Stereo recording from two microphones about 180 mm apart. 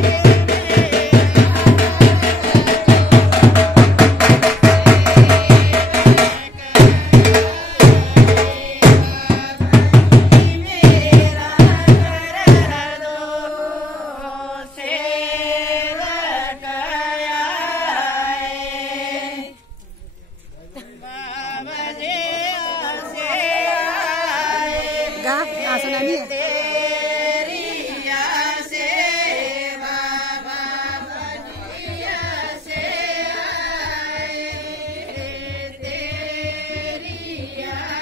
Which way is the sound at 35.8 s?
70° right (ahead or behind).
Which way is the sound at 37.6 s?
70° right (ahead or behind).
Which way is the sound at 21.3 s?
40° left (ahead or behind).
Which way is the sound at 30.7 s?
60° right (ahead or behind).